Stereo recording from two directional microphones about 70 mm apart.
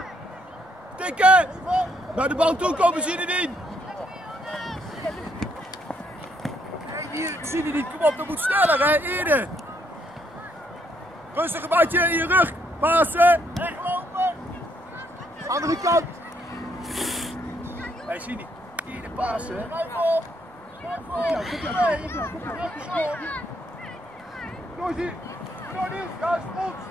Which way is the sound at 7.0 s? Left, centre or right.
Right.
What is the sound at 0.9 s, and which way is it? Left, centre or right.
Speech, centre.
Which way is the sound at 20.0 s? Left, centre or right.
Right.